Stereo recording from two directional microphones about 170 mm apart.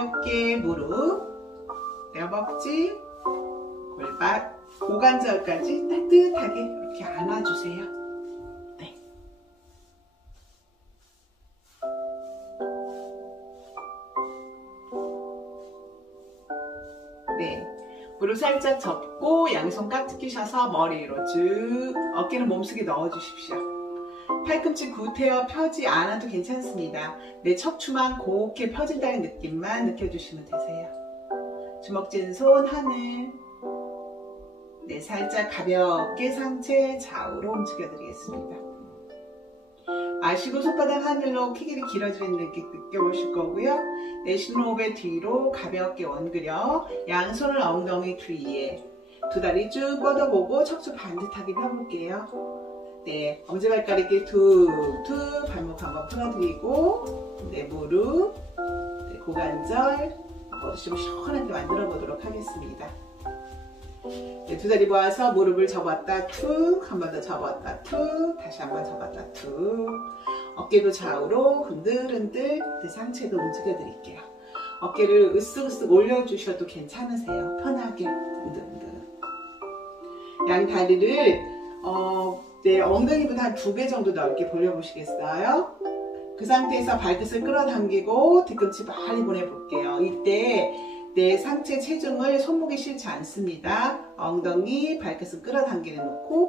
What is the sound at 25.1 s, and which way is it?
A woman's voice, centre (ahead or behind).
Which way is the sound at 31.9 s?
Centre (ahead or behind).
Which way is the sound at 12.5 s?
20° right (ahead or behind).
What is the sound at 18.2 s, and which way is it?
Music, 5° right (ahead or behind).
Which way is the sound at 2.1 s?
Centre (ahead or behind).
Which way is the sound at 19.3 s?
Centre (ahead or behind).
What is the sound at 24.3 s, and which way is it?
Music, 20° right (ahead or behind).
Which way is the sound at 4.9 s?
Centre (ahead or behind).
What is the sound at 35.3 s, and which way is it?
A woman's voice, 5° right (ahead or behind).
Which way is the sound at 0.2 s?
Centre (ahead or behind).